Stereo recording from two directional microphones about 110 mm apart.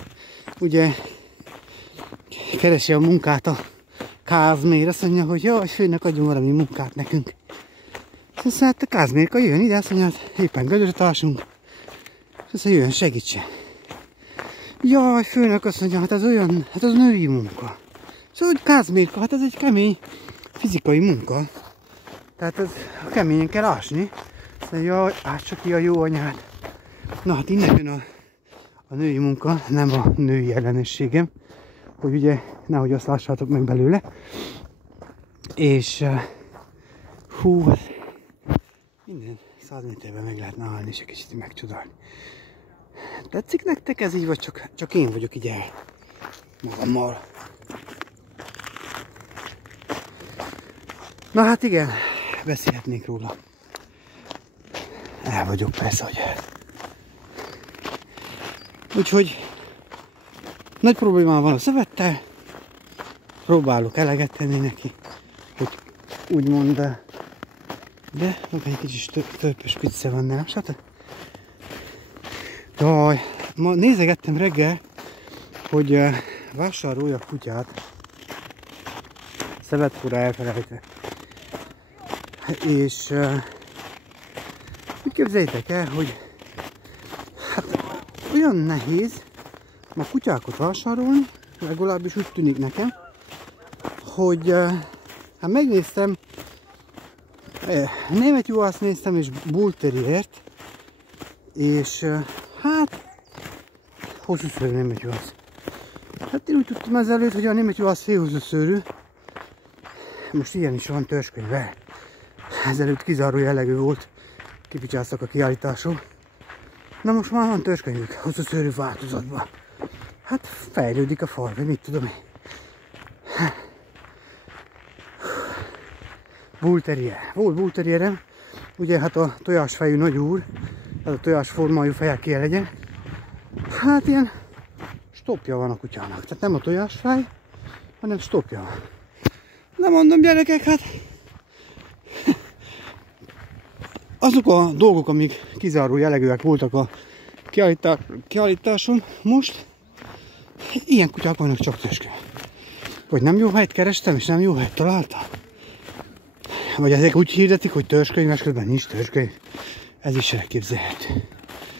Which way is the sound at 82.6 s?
30° right (ahead or behind).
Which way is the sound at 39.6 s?
35° right (ahead or behind).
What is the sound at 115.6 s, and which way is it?
Speech, 30° right (ahead or behind).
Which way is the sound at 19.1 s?
70° right (ahead or behind).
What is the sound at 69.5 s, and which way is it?
Speech, 75° right (ahead or behind).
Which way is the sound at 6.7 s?
45° right (ahead or behind).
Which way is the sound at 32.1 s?
10° left (ahead or behind).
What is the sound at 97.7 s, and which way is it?
Speech, 35° right (ahead or behind).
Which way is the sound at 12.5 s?
50° right (ahead or behind).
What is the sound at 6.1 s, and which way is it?
Speech, 60° right (ahead or behind).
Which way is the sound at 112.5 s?
25° right (ahead or behind).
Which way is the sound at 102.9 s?
5° right (ahead or behind).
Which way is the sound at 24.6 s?
20° right (ahead or behind).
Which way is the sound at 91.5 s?
20° right (ahead or behind).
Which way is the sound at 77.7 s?
5° right (ahead or behind).